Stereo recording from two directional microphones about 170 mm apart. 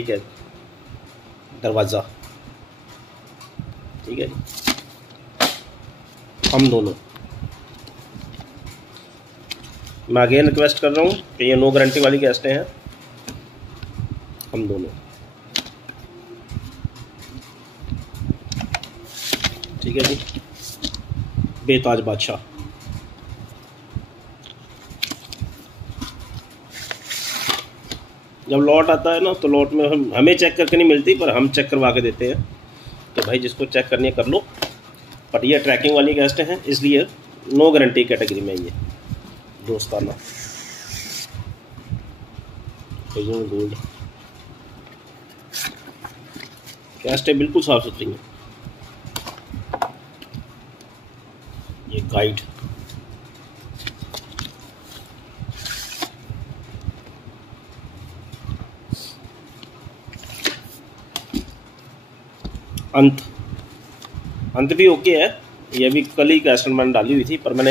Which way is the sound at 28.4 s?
10° right (ahead or behind).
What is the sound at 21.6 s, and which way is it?
Speech, 10° right (ahead or behind).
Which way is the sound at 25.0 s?
45° right (ahead or behind).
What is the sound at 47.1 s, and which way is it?
Speech, 10° right (ahead or behind).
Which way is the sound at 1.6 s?
20° right (ahead or behind).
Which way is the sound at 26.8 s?
90° right.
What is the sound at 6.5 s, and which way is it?
Speech, 10° right (ahead or behind).